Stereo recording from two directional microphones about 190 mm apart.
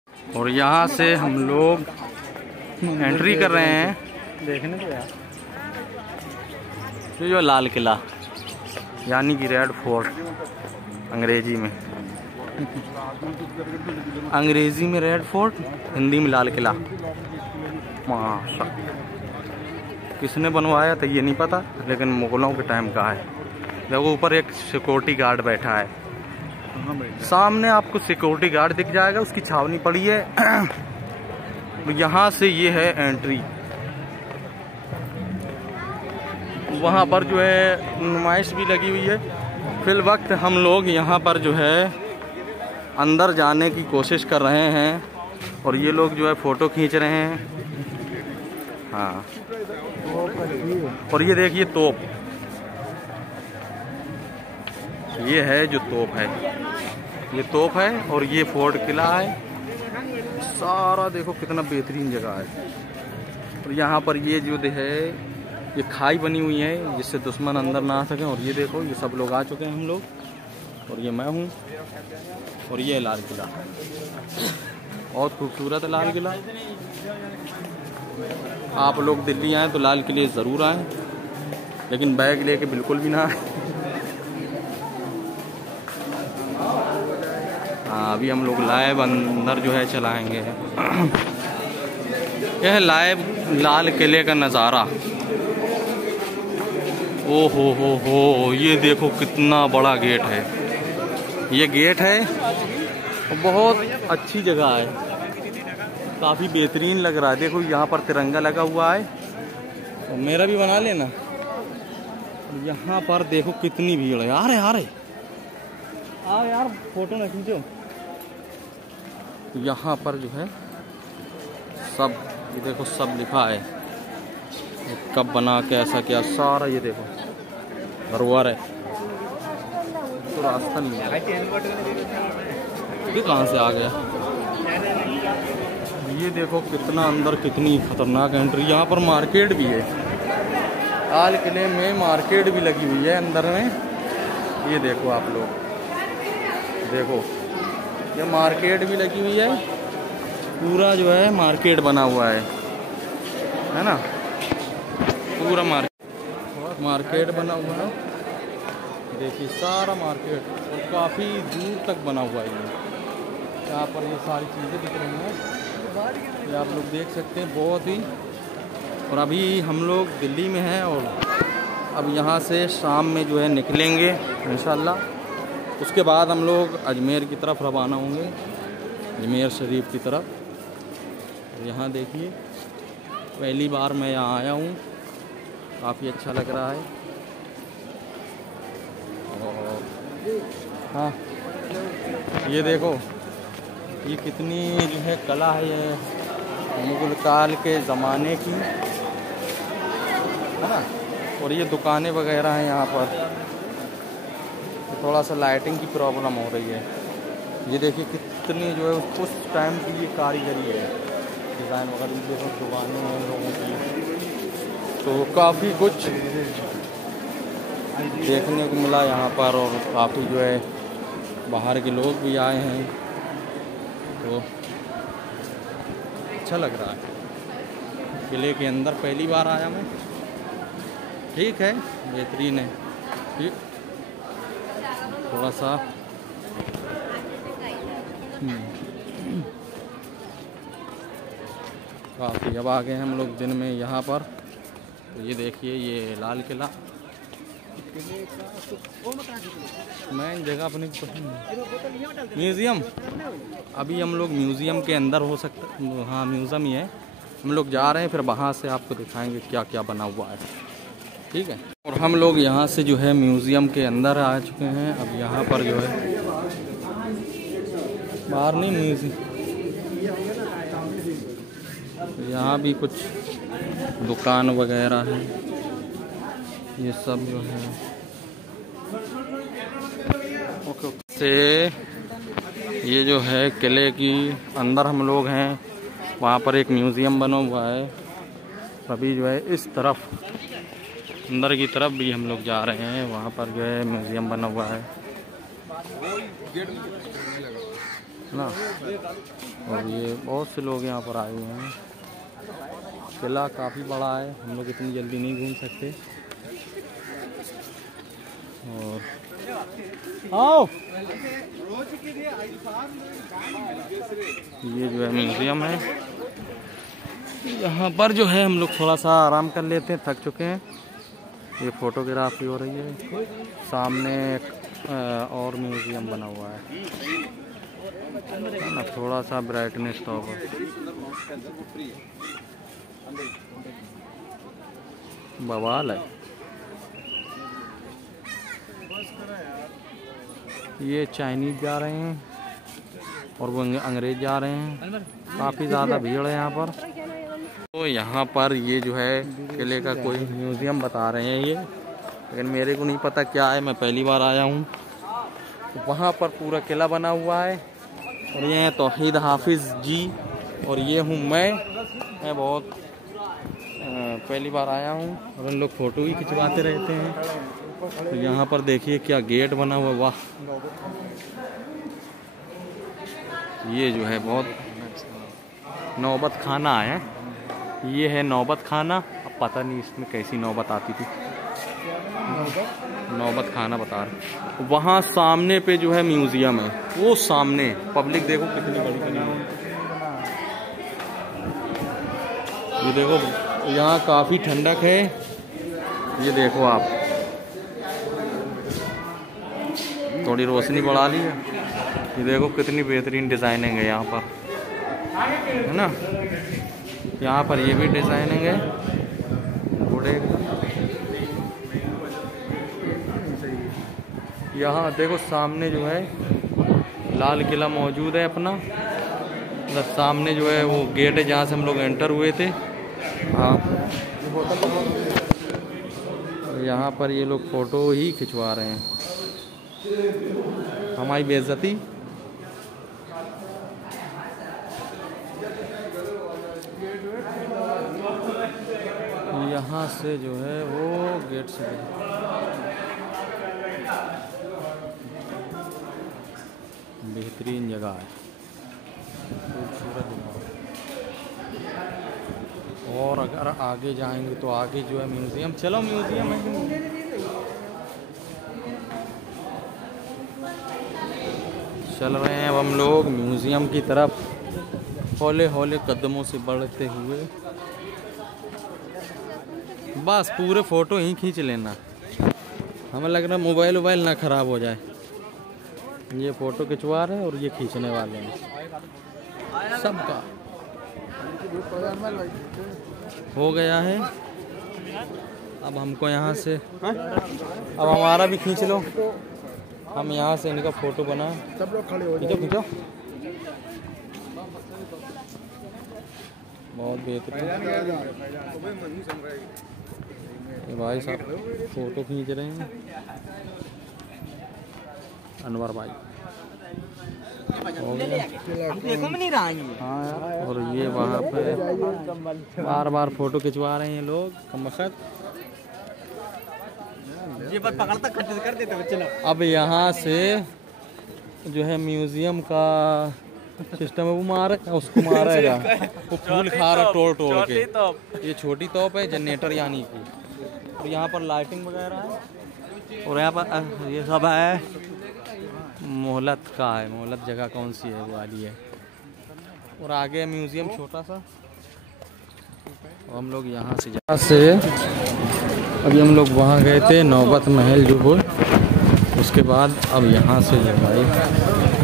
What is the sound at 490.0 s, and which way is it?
Speech, 20° right (ahead or behind).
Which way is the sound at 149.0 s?
30° right (ahead or behind).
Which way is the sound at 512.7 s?
5° right (ahead or behind).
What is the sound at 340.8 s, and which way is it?
Speech, 5° right (ahead or behind).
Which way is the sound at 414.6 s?
15° right (ahead or behind).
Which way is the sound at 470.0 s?
35° right (ahead or behind).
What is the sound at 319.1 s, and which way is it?
Speech, 20° right (ahead or behind).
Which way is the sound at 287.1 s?
30° right (ahead or behind).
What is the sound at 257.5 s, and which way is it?
A man's voice, 10° right (ahead or behind).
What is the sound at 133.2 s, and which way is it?
A man's voice, 30° right (ahead or behind).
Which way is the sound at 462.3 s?
10° left (ahead or behind).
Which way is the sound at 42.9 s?
20° right (ahead or behind).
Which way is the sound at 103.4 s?
10° right (ahead or behind).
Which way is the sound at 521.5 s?
20° right (ahead or behind).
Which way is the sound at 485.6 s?
55° right (ahead or behind).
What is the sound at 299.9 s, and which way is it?
Speech, 15° right (ahead or behind).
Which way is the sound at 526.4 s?
25° right (ahead or behind).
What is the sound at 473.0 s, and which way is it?
A man's voice, 30° right (ahead or behind).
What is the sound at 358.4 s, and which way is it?
A man's voice, 40° right (ahead or behind).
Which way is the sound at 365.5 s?
50° right (ahead or behind).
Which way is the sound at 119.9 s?
15° right (ahead or behind).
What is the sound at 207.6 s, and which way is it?
Speech, 20° left (ahead or behind).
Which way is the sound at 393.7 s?
25° right (ahead or behind).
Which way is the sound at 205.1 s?
15° left (ahead or behind).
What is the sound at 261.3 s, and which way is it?
A man's voice, 20° right (ahead or behind).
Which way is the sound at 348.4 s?
20° right (ahead or behind).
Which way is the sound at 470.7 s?
15° right (ahead or behind).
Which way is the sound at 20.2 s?
25° right (ahead or behind).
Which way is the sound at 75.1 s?
20° right (ahead or behind).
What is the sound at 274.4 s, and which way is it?
Speech, 30° right (ahead or behind).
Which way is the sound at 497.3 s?
50° right (ahead or behind).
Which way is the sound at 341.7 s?
10° left (ahead or behind).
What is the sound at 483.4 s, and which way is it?
Speech, 35° right (ahead or behind).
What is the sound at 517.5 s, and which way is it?
Speech, 60° right (ahead or behind).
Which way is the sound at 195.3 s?
30° left (ahead or behind).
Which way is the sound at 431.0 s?
10° right (ahead or behind).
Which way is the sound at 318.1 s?
30° right (ahead or behind).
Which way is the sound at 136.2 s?
10° right (ahead or behind).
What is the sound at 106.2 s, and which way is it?
A man's voice, 40° right (ahead or behind).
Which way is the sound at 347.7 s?
5° right (ahead or behind).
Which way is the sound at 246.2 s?
45° right (ahead or behind).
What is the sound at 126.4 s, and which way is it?
Speech, 15° right (ahead or behind).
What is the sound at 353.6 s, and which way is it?
A man's voice, 35° right (ahead or behind).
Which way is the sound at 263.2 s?
10° right (ahead or behind).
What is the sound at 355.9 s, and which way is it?
Speech, 15° right (ahead or behind).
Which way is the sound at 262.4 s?
30° right (ahead or behind).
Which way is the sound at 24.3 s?
5° right (ahead or behind).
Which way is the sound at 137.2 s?
35° right (ahead or behind).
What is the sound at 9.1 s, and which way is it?
A man's voice, 10° right (ahead or behind).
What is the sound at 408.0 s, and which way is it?
A man's voice, centre (ahead or behind).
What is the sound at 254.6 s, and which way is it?
A man's voice, 30° right (ahead or behind).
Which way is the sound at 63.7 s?
10° left (ahead or behind).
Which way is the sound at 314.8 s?
10° right (ahead or behind).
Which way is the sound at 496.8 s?
35° right (ahead or behind).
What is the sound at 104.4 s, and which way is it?
A man's voice, 35° right (ahead or behind).